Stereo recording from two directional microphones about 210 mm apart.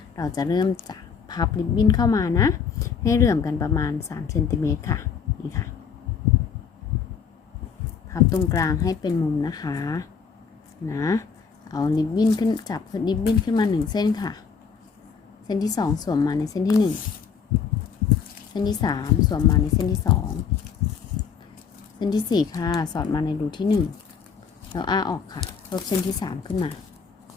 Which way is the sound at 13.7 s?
20° left (ahead or behind).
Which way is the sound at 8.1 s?
15° left (ahead or behind).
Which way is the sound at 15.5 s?
20° left (ahead or behind).